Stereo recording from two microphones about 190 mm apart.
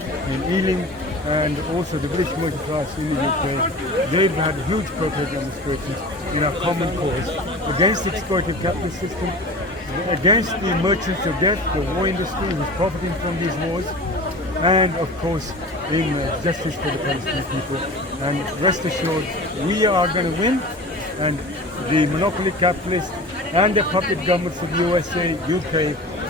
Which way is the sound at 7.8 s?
20° right (ahead or behind).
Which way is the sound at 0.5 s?
20° right (ahead or behind).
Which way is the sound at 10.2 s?
25° right (ahead or behind).